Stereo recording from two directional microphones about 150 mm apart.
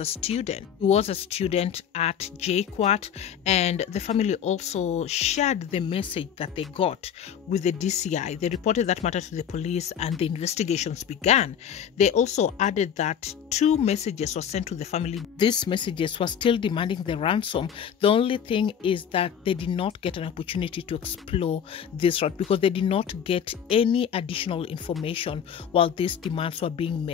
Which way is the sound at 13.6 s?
45° left (ahead or behind).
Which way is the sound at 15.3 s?
30° left (ahead or behind).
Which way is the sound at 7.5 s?
50° left (ahead or behind).